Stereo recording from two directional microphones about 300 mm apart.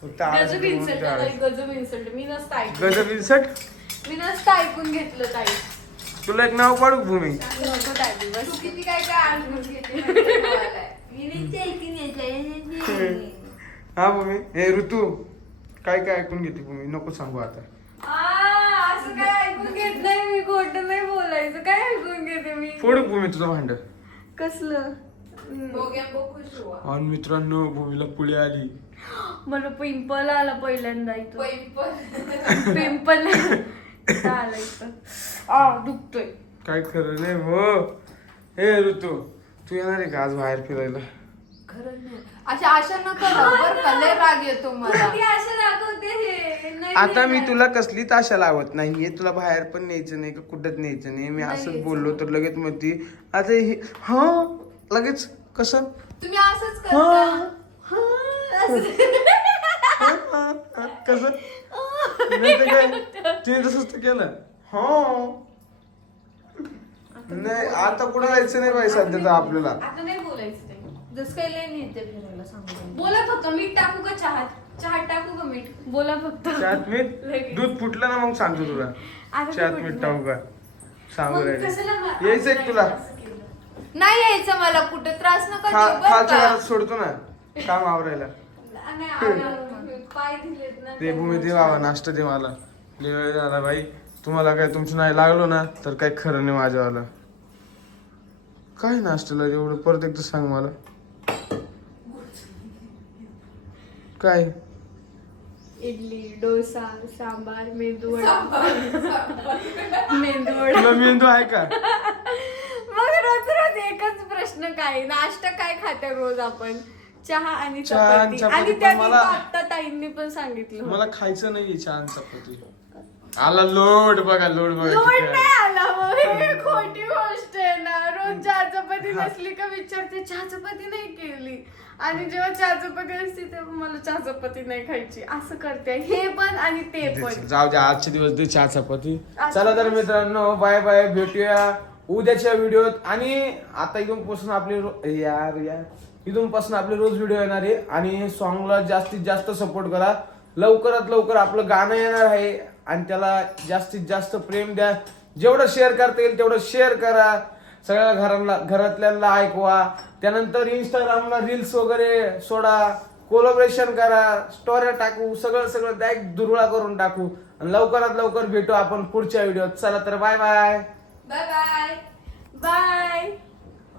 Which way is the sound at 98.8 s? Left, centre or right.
Centre.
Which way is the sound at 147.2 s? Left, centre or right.
Centre.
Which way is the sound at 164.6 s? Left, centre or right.
Centre.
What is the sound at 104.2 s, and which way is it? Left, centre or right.
A man's voice, centre.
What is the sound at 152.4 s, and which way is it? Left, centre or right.
A man's voice, centre.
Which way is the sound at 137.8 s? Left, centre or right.
Centre.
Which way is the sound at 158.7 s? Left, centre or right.
Centre.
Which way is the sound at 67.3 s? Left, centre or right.
Centre.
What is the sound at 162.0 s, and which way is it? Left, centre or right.
A man's voice, centre.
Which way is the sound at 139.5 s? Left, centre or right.
Centre.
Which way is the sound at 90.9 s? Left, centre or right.
Centre.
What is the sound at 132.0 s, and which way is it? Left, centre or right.
Speech, centre.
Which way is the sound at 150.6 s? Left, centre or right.
Centre.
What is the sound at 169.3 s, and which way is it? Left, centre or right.
A man's voice, centre.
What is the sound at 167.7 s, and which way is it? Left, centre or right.
A man's voice, centre.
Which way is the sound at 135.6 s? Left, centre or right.
Centre.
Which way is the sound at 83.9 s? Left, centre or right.
Centre.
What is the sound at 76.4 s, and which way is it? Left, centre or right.
A woman's voice, centre.